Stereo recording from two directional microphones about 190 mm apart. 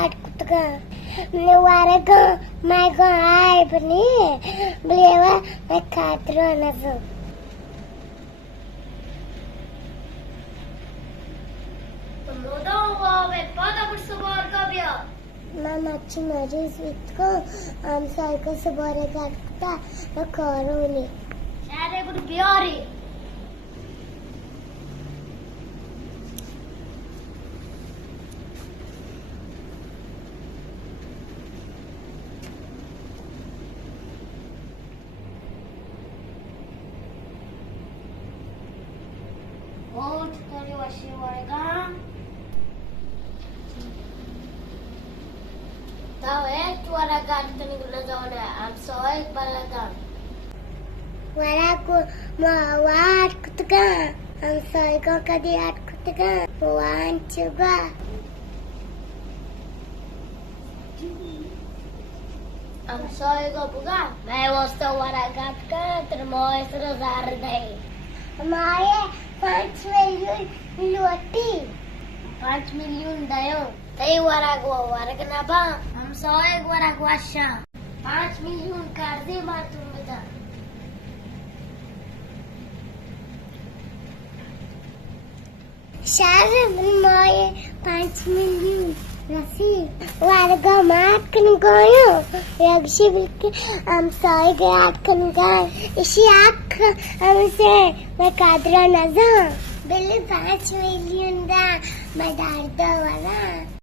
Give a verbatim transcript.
Kutka, Nuarago, my God, Bani, Bleva, my Catron. Mama, Chimaris with go, I'm Psycho Saborega, a coroni. Share a good beauty. Old Tori Washiwarega. Now, eight Waragan to Nigulazona. I'm sorry, Balagan. Waraku, Mawat Kutka. I'm sorry, Gokadi at Kutka. One sugar. I'm sorry, Gopuga. I was the Waragatka, the Moist Rosarday. Maya. Five million Luati. Five million Dayo. They Waragua Waraganaba. I'm sorry, Waraguasha. Five million Kardi Matumida. Sharon Moye, five million. Rasi. Waraga Mat can go. Yagshi will. I'm sorry, God can go. She act. I'm saying. My Kadra Naza. Billy five million da. My dad da wala.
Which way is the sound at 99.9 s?
60° left (ahead or behind).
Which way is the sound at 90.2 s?
30° left (ahead or behind).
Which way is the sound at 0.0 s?
40° left (ahead or behind).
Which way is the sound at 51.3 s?
50° left (ahead or behind).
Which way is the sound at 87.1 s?
80° left.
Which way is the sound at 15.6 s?
20° left (ahead or behind).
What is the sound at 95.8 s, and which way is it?
A child's voice, 55° left (ahead or behind).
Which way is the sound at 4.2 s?
35° left (ahead or behind).